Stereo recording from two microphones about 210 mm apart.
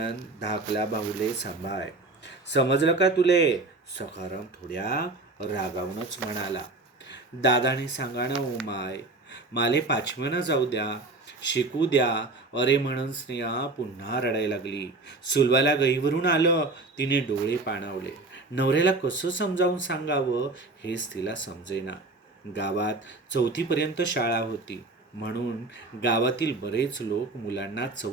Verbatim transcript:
धाकला बाहुले सांभाळ. समजलं का तुले? सखाराम थोड्या रागावूनच म्हणाला. दादाने सांगा ना ओ माय, माले पाचव्यानं जाऊ द्या, शिकू द्या अरे म्हणून स्नेहा पुन्हा रडायला लागली. सुलवाला गईवरून आलं. तिने डोळे पाणावले. नवऱ्याला कसं समजावून सांगावं हेच तिला समजेना. गावात चौथीपर्यंत शाळा होती म्हणून गावातील बरेच लोक मुलांना चौ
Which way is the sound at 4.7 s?
55° left (ahead or behind).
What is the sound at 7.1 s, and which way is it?
Speech, 55° left (ahead or behind).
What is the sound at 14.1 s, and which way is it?
A man's voice, 55° left (ahead or behind).